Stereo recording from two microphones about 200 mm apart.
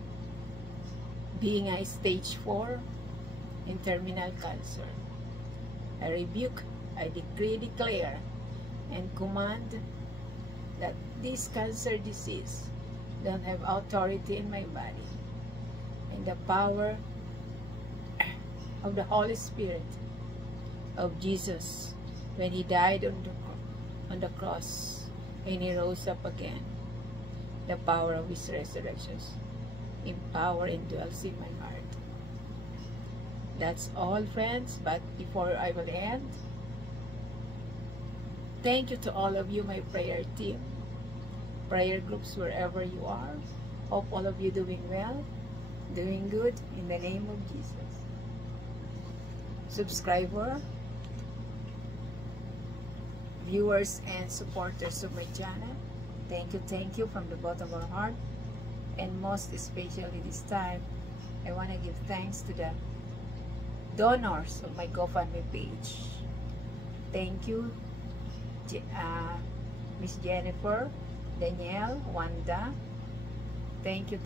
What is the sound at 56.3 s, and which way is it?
A woman's voice, 15° right (ahead or behind).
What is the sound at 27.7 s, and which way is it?
Speech, 25° right (ahead or behind).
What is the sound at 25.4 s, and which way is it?
Speech, 20° right (ahead or behind).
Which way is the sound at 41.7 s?
20° right (ahead or behind).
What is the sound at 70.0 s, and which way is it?
A woman's voice, 15° right (ahead or behind).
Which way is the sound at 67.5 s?
10° right (ahead or behind).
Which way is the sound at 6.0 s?
20° right (ahead or behind).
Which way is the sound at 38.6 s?
25° right (ahead or behind).